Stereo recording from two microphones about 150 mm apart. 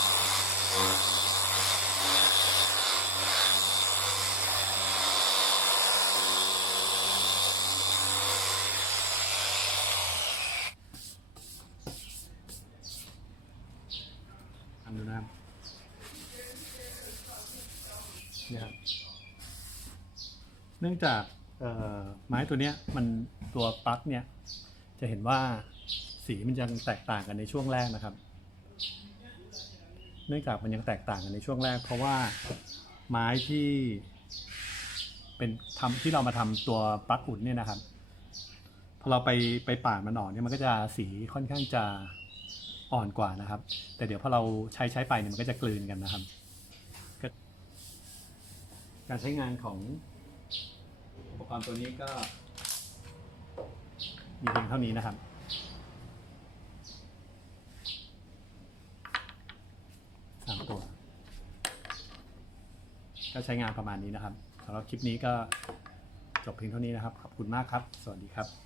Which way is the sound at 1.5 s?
5° right (ahead or behind).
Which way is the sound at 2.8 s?
10° right (ahead or behind).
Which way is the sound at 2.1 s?
20° left (ahead or behind).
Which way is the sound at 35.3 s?
15° left (ahead or behind).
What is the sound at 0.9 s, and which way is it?
Tools, 25° left (ahead or behind).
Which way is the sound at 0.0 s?
15° left (ahead or behind).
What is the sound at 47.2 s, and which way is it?
Speech, 10° left (ahead or behind).